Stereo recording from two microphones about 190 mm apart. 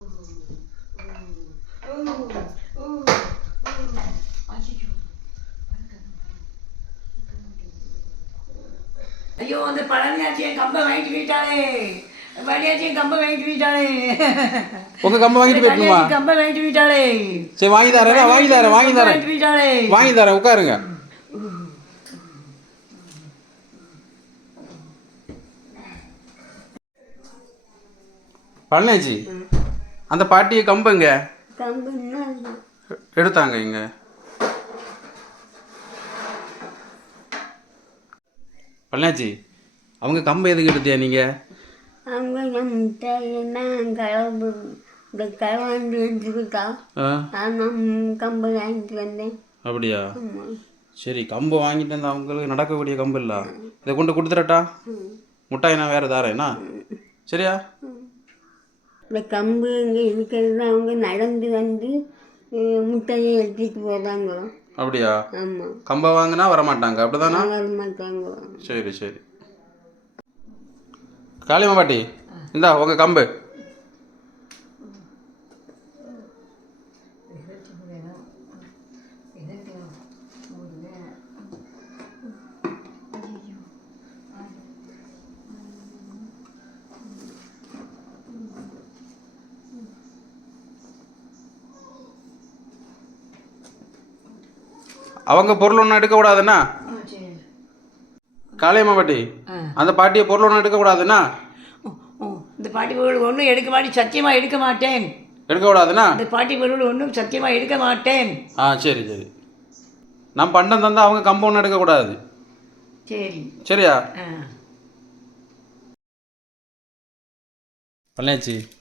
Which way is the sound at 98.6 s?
25° right (ahead or behind).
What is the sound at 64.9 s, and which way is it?
Speech, 10° right (ahead or behind).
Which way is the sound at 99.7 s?
25° right (ahead or behind).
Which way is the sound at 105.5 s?
25° right (ahead or behind).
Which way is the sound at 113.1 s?
10° right (ahead or behind).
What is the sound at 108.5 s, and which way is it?
A man's voice, 25° right (ahead or behind).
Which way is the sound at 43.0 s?
Centre (ahead or behind).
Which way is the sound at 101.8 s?
10° right (ahead or behind).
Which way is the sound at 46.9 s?
30° right (ahead or behind).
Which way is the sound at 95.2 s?
25° right (ahead or behind).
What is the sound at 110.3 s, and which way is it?
A man's voice, 25° right (ahead or behind).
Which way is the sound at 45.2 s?
5° right (ahead or behind).